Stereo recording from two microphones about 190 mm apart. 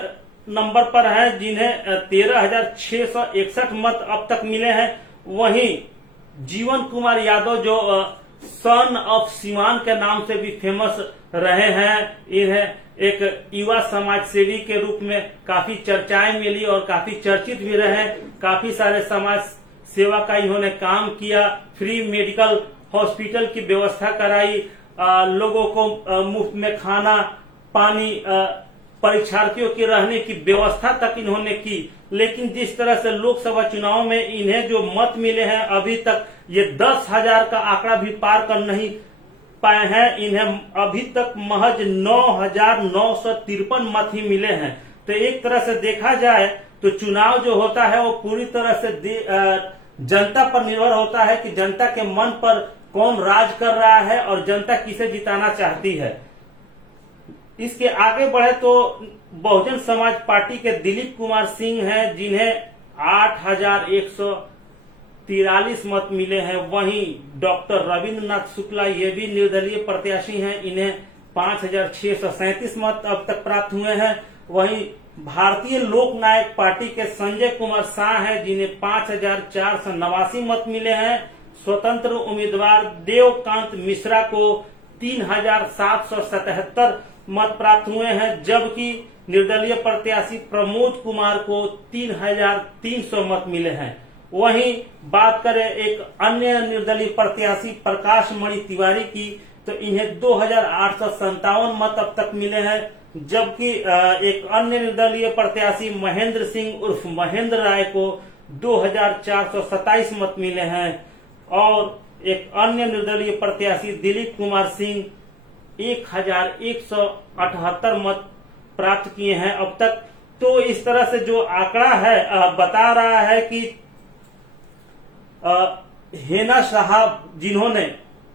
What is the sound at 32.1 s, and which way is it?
Speech, 10° right (ahead or behind).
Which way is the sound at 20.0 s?
10° right (ahead or behind).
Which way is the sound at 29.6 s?
10° right (ahead or behind).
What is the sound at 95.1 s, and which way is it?
A man's voice, 10° right (ahead or behind).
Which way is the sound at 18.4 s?
10° right (ahead or behind).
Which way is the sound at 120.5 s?
10° right (ahead or behind).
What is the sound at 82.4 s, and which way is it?
Speech, 10° right (ahead or behind).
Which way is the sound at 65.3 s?
10° right (ahead or behind).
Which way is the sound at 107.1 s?
10° right (ahead or behind).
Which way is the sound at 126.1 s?
15° right (ahead or behind).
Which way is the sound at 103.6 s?
15° right (ahead or behind).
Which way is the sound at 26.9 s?
15° right (ahead or behind).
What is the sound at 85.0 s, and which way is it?
Speech, 10° right (ahead or behind).